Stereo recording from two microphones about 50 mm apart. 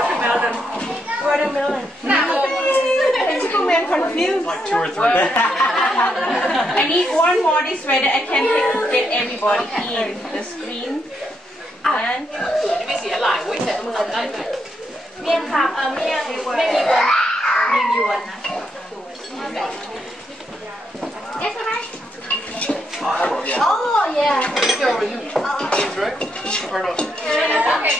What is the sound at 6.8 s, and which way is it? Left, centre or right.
A woman's voice, centre.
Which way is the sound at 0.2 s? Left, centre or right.
Right.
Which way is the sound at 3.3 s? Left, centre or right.
Left.